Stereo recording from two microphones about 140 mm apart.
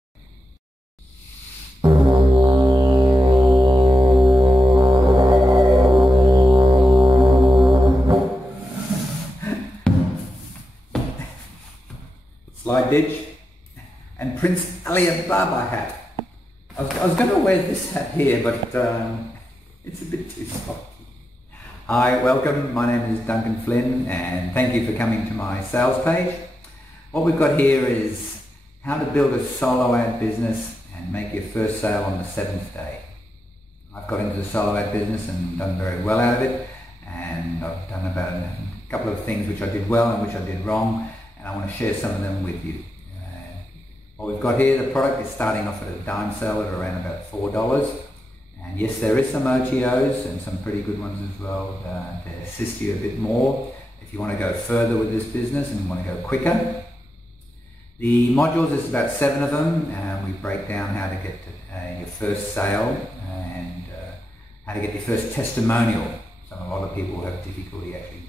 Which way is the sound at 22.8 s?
15° left (ahead or behind).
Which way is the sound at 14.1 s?
15° left (ahead or behind).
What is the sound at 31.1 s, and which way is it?
A man's voice, 10° left (ahead or behind).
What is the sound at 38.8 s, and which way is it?
A man's voice, 15° left (ahead or behind).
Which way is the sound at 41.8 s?
10° left (ahead or behind).